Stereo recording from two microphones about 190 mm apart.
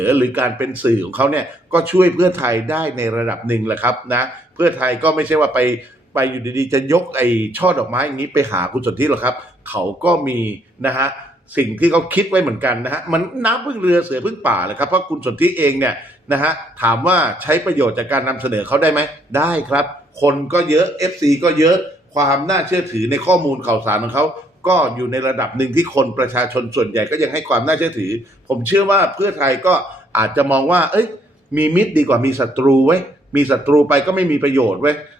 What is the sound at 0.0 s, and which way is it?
A man's voice, 10° right (ahead or behind).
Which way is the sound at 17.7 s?
10° right (ahead or behind).